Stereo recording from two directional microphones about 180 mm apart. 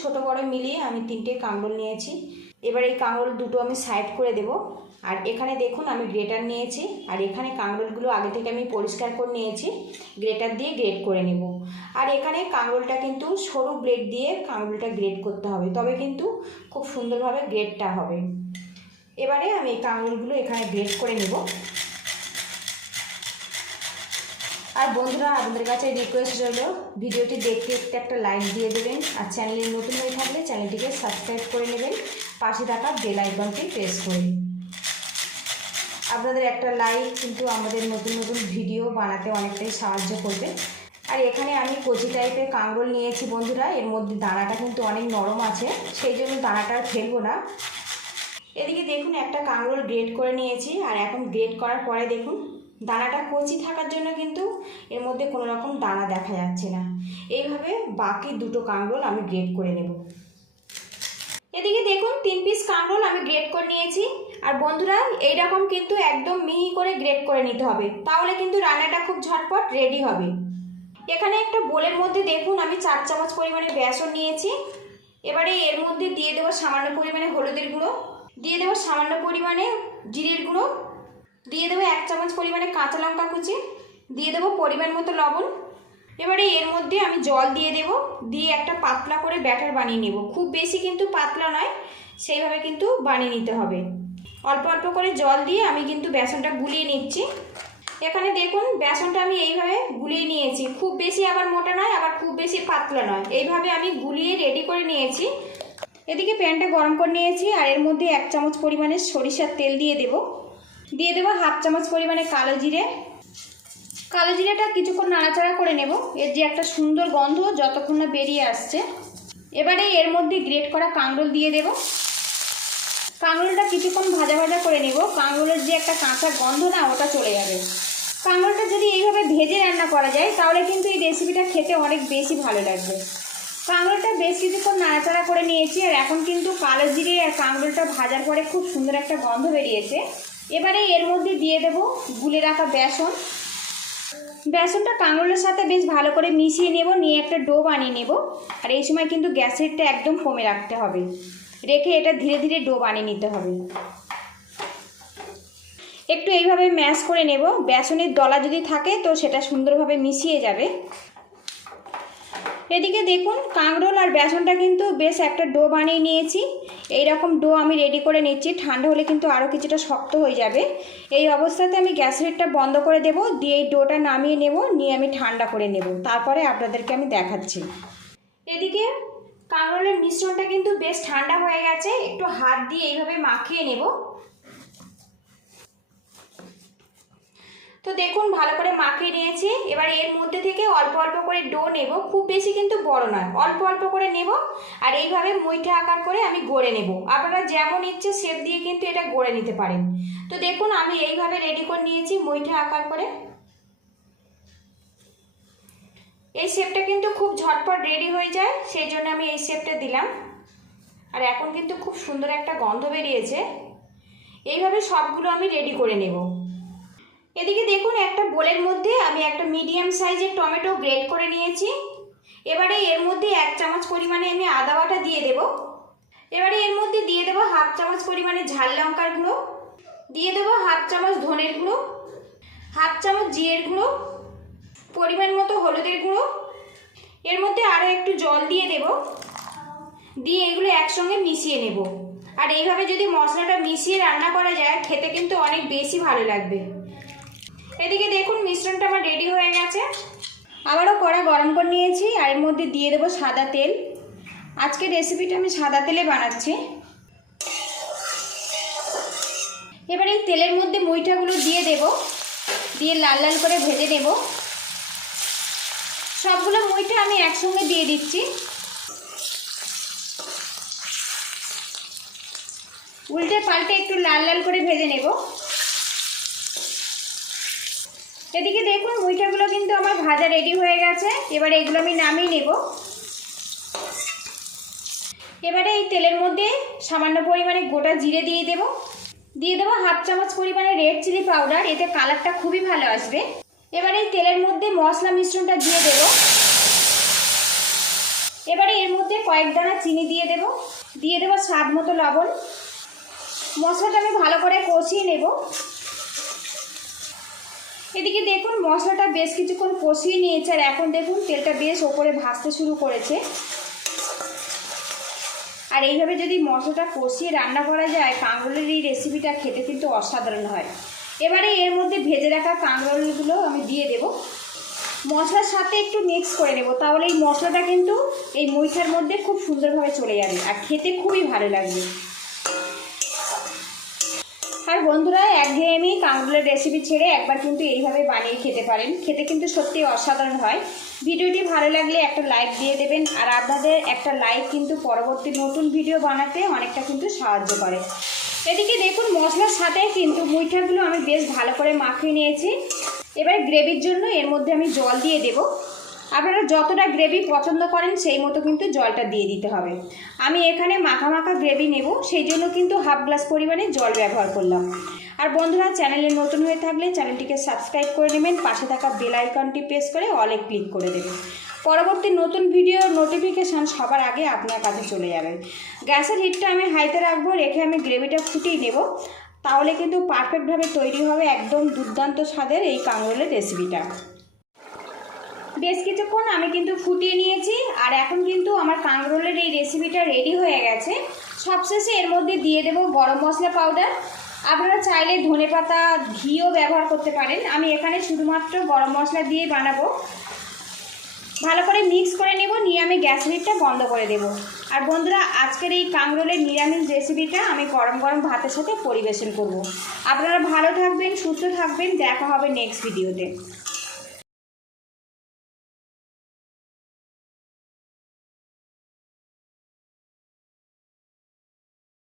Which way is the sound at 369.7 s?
40° left (ahead or behind).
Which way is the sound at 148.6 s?
40° left (ahead or behind).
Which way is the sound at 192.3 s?
35° right (ahead or behind).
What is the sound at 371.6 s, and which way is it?
A woman's voice, 40° left (ahead or behind).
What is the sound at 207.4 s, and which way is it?
A woman's voice, 40° right (ahead or behind).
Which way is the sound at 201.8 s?
35° right (ahead or behind).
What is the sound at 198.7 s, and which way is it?
A woman's voice, 40° right (ahead or behind).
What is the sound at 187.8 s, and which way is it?
A woman's voice, 35° right (ahead or behind).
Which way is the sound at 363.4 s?
40° left (ahead or behind).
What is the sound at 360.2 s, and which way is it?
A woman's voice, 45° left (ahead or behind).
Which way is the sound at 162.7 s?
35° left (ahead or behind).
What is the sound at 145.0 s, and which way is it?
A woman's voice, 40° left (ahead or behind).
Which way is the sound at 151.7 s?
40° left (ahead or behind).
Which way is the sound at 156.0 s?
30° left (ahead or behind).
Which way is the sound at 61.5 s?
35° right (ahead or behind).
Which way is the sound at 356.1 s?
40° left (ahead or behind).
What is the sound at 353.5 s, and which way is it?
A woman's voice, 45° left (ahead or behind).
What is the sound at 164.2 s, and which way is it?
A woman's voice, 35° left (ahead or behind).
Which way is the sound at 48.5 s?
40° right (ahead or behind).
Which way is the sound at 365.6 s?
40° left (ahead or behind).